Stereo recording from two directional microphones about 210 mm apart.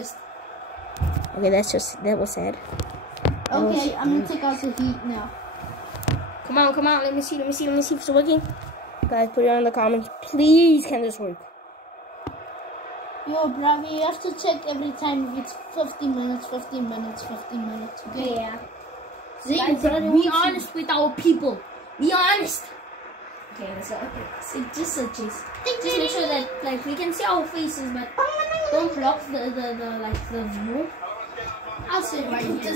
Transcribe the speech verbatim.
Okay, that's just, that was sad. That okay, was, I'm gonna take out the heat now. Come on, come on, let me see, let me see, let me see if it's working. Guys, put it in the comments. Please, can this work? Yo, Bravi, you have to check every time if it's fifteen minutes, fifteen minutes, fifteen minutes, okay? Yeah. See, guys, be honest with our people. Be honest. Okay, let's go. Okay, so just a gist. Just make sure that, like, we can see our faces, but don't block the, the, the like, the view. I'll sit right here.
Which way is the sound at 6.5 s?
45° left (ahead or behind).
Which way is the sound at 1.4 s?
55° left (ahead or behind).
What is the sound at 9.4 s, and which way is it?
A child's voice, 25° left (ahead or behind).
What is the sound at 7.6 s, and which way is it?
A woman's voice, 55° left (ahead or behind).